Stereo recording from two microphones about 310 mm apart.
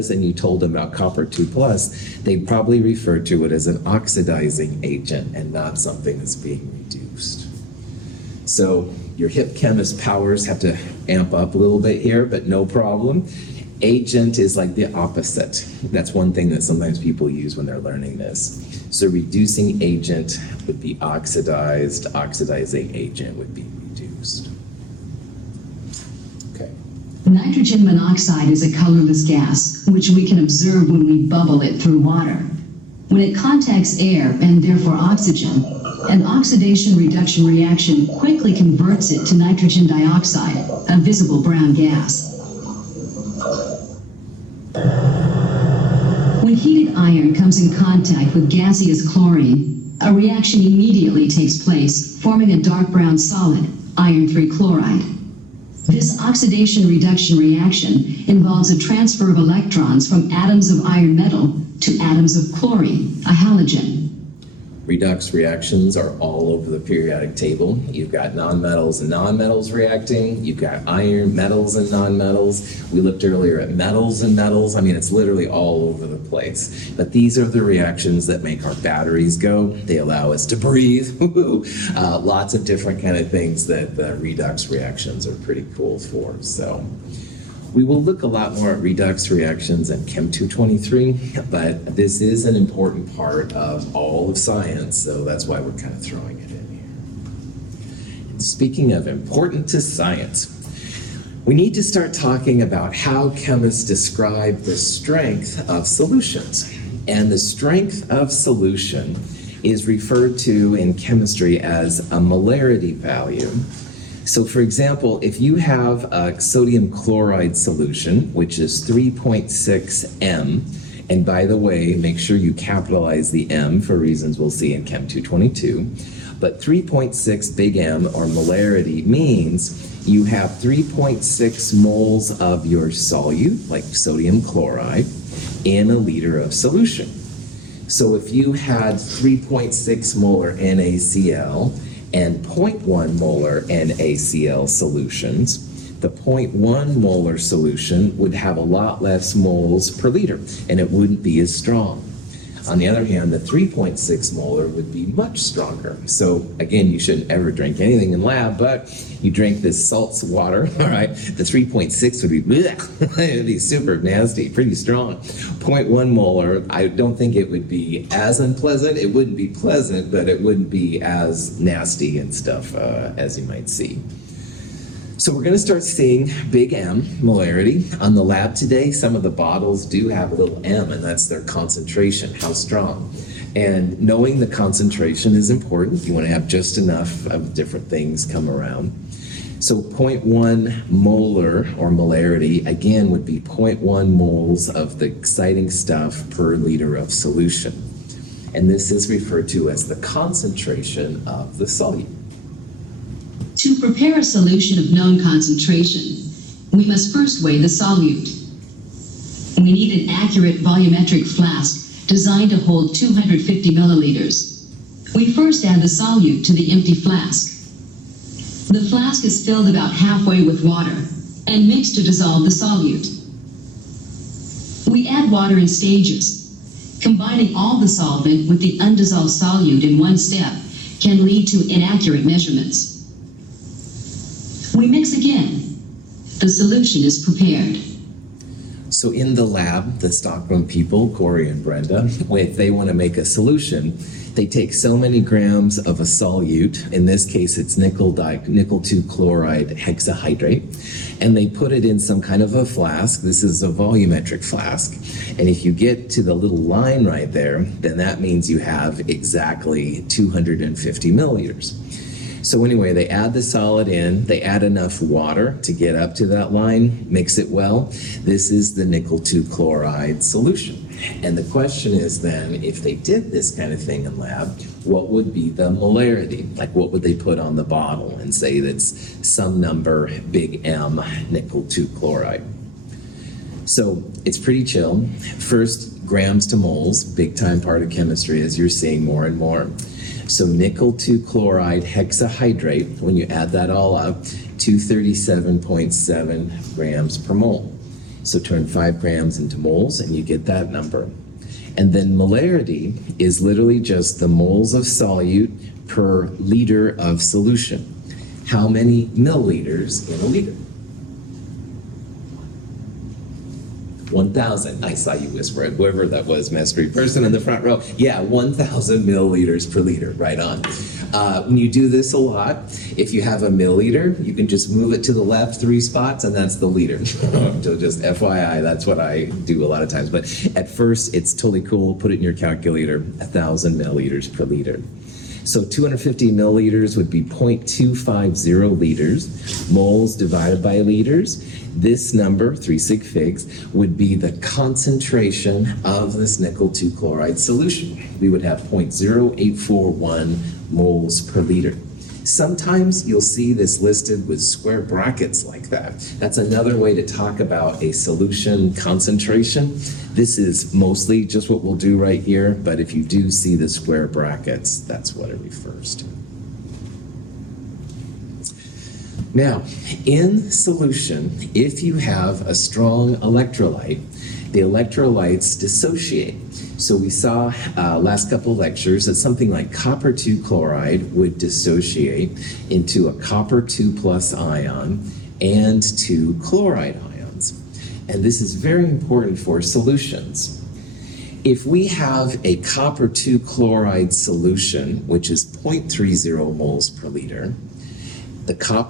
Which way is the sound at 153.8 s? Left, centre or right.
Left.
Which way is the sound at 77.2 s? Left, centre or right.
Left.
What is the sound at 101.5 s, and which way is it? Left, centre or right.
Speech, left.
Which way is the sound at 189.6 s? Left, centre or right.
Left.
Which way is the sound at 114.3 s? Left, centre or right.
Left.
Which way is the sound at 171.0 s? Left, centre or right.
Left.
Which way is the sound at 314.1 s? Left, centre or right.
Left.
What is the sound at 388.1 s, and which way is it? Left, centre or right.
Speech, left.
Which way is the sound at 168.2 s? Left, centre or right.
Left.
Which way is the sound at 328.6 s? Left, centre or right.
Left.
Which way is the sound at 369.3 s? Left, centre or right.
Left.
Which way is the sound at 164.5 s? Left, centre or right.
Left.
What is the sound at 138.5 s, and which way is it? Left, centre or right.
Speech, left.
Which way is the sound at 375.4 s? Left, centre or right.
Left.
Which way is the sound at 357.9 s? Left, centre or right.
Left.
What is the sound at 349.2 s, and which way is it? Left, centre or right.
Speech, left.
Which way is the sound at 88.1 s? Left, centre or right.
Left.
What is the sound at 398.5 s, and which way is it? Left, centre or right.
Speech, left.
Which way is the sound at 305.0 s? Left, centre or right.
Left.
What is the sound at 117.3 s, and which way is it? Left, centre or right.
Speech, left.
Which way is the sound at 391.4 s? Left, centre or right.
Left.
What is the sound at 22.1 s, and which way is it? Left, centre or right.
Speech, left.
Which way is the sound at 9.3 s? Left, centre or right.
Left.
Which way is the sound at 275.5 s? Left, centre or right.
Left.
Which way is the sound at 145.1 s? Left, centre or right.
Left.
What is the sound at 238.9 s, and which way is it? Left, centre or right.
Speech, left.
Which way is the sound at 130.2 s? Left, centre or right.
Left.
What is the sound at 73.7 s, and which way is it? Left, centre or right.
Speech, left.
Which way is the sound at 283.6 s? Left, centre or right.
Left.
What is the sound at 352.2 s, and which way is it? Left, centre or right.
Speech, left.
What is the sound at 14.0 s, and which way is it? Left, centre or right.
Speech, left.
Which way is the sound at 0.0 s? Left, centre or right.
Left.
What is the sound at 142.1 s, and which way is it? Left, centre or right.
Speech, left.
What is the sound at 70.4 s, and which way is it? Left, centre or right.
Speech, left.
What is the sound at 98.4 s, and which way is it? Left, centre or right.
Speech, left.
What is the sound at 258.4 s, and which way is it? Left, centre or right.
Speech, left.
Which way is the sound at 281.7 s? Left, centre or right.
Left.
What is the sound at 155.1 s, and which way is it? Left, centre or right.
Speech, left.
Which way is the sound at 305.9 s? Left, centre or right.
Left.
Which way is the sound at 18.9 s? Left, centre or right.
Left.